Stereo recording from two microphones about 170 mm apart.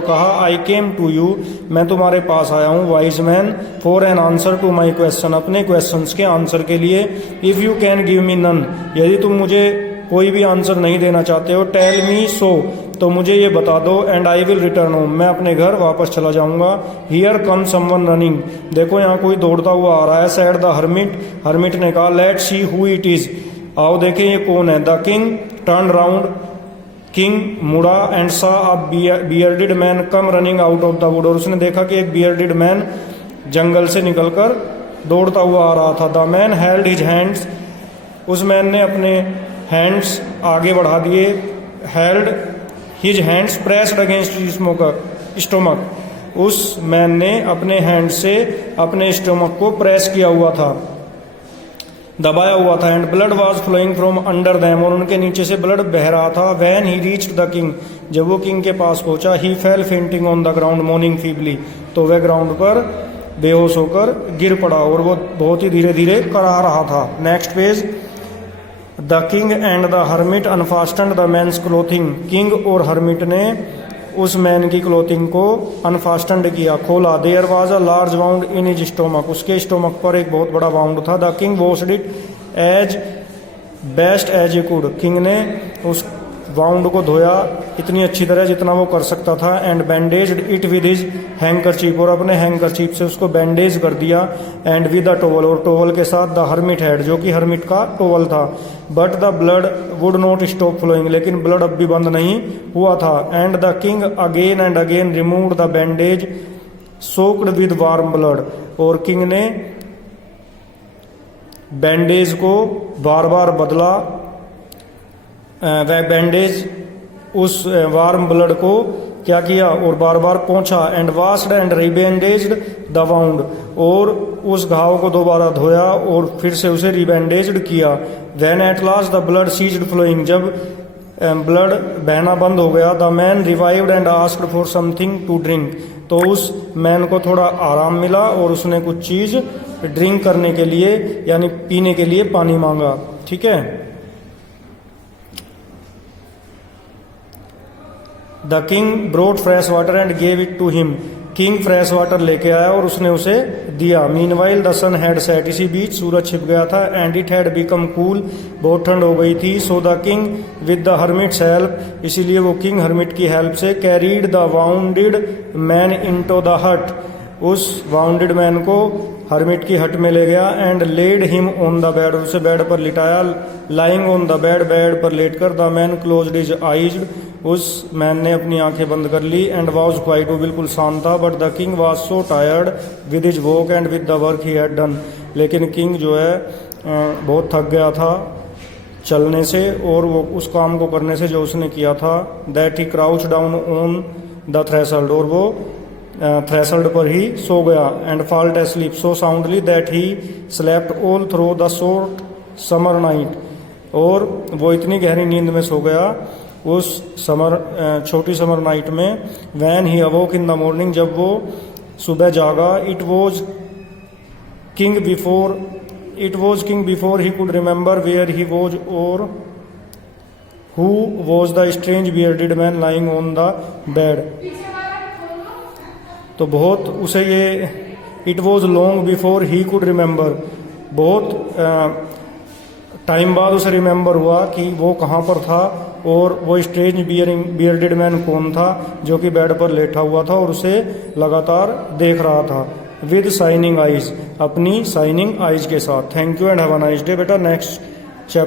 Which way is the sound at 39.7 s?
40° left (ahead or behind).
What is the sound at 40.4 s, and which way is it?
Mantra, 35° left (ahead or behind).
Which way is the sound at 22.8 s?
35° left (ahead or behind).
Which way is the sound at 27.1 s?
35° left (ahead or behind).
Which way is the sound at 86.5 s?
30° left (ahead or behind).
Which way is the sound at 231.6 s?
35° left (ahead or behind).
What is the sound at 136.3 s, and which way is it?
A man's voice, 30° left (ahead or behind).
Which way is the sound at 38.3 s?
35° left (ahead or behind).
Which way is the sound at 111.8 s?
30° left (ahead or behind).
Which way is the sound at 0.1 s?
35° left (ahead or behind).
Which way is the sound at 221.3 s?
30° left (ahead or behind).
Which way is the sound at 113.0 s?
30° left (ahead or behind).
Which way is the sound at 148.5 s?
30° left (ahead or behind).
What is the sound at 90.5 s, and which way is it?
A man's voice, 30° left (ahead or behind).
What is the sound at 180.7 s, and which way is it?
A man's voice, 30° left (ahead or behind).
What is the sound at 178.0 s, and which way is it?
A man's voice, 35° left (ahead or behind).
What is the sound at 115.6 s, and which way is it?
A man's voice, 30° left (ahead or behind).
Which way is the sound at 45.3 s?
35° left (ahead or behind).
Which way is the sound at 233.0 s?
35° left (ahead or behind).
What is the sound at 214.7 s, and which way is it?
A man's voice, 35° left (ahead or behind).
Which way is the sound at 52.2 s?
35° left (ahead or behind).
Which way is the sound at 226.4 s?
35° left (ahead or behind).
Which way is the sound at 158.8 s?
35° left (ahead or behind).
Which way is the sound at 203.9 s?
35° left (ahead or behind).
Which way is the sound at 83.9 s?
30° left (ahead or behind).